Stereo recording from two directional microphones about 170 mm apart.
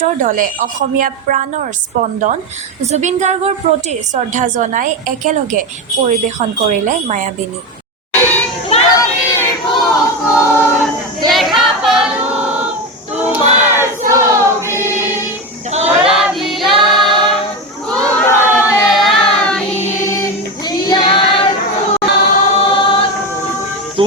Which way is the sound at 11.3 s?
Centre (ahead or behind).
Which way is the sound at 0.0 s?
50° right (ahead or behind).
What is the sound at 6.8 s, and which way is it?
A woman's voice, 45° right (ahead or behind).